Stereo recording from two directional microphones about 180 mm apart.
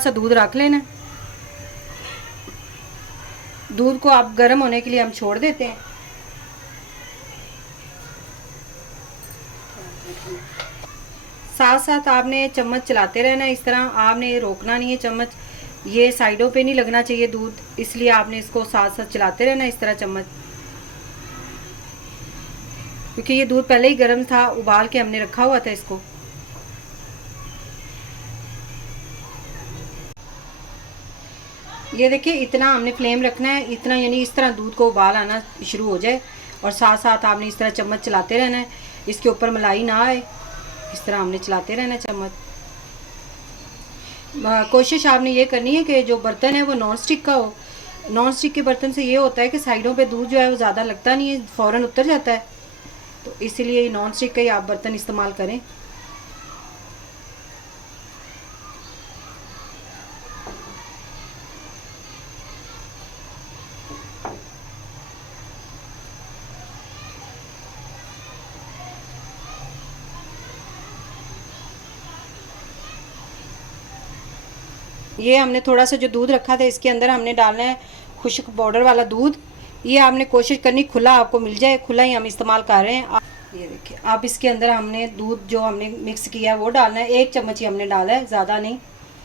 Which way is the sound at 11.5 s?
50° right (ahead or behind).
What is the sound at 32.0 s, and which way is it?
A woman's voice, 50° right (ahead or behind).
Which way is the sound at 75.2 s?
40° right (ahead or behind).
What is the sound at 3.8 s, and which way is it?
Speech, 50° right (ahead or behind).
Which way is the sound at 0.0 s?
60° right (ahead or behind).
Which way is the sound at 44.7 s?
45° right (ahead or behind).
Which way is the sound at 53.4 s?
45° right (ahead or behind).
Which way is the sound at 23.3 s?
50° right (ahead or behind).